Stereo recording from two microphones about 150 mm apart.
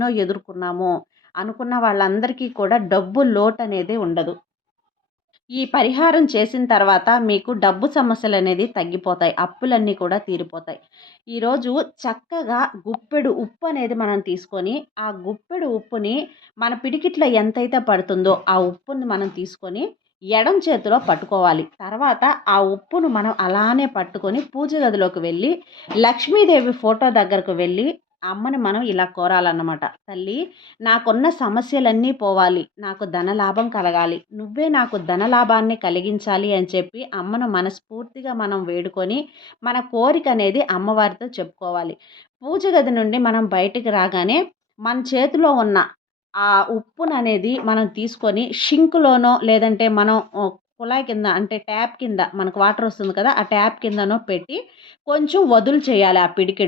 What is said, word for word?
ఎదుర్కొన్నామో అనుకున్న వాళ్ళందరికీ కూడా డబ్బు లోటు అనేది ఉండదు. ఈ పరిహారం చేసిన తర్వాత మీకు డబ్బు సమస్యలు అనేది తగ్గిపోతాయి, అప్పులన్నీ కూడా తీరిపోతాయి. ఈరోజు చక్కగా గుప్పెడు ఉప్పు అనేది మనం తీసుకొని ఆ గుప్పెడు ఉప్పుని మన పిడికిట్లో ఎంతైతే పడుతుందో ఆ ఉప్పుని మనం తీసుకొని ఎడం చేతిలో పట్టుకోవాలి. తర్వాత ఆ ఉప్పును మనం అలానే పట్టుకొని పూజ గదిలోకి వెళ్ళి లక్ష్మీదేవి ఫోటో దగ్గరకు వెళ్ళి అమ్మని మనం ఇలా కోరాలన్నమాట. తల్లి, నాకున్న సమస్యలన్నీ పోవాలి, నాకు ధనలాభం కలగాలి, నువ్వే నాకు ధనలాభాన్ని కలిగించాలి అని చెప్పి అమ్మను మనస్ఫూర్తిగా మనం వేడుకొని మన కోరిక అనేది అమ్మవారితో చెప్పుకోవాలి. పూజ గది నుండి మనం బయటికి రాగానే మన చేతిలో ఉన్న ఆ ఉప్పును అనేది మనం తీసుకొని షింకులోనో లేదంటే మనం కుళాయి కింద అంటే ట్యాప్ కింద మనకు వాటర్ వస్తుంది కదా, ఆ ట్యాప్ కిందనో పెట్టి కొంచెం వదులు చేయాలి ఆ పిడికెడు.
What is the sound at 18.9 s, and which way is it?
A woman's voice, 30° left (ahead or behind).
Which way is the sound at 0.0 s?
25° left (ahead or behind).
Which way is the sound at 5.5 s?
30° left (ahead or behind).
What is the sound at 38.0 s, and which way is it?
A woman's voice, 30° left (ahead or behind).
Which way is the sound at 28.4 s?
45° left (ahead or behind).